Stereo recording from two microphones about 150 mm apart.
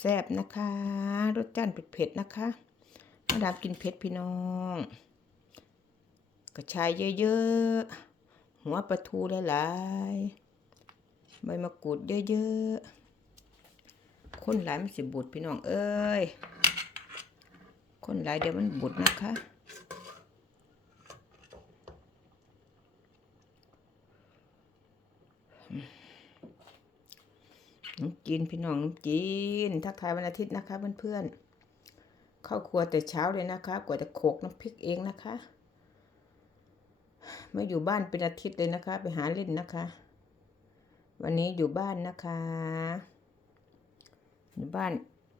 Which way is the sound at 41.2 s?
20° left (ahead or behind).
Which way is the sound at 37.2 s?
25° left (ahead or behind).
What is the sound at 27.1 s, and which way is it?
Chewing, 10° left (ahead or behind).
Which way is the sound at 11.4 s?
10° left (ahead or behind).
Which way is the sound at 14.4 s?
10° left (ahead or behind).